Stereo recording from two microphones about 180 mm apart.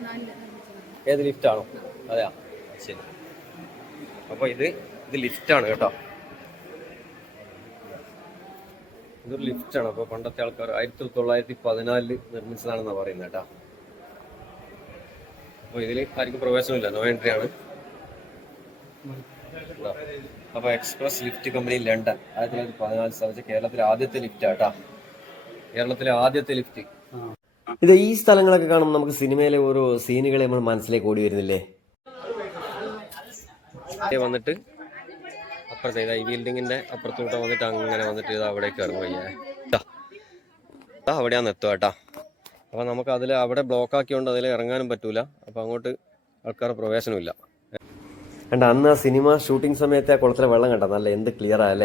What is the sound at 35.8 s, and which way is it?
Speech, 10° left (ahead or behind).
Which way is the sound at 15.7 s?
5° right (ahead or behind).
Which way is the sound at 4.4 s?
Centre (ahead or behind).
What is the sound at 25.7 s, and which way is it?
Speech, centre (ahead or behind).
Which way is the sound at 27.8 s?
20° left (ahead or behind).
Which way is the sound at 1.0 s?
5° right (ahead or behind).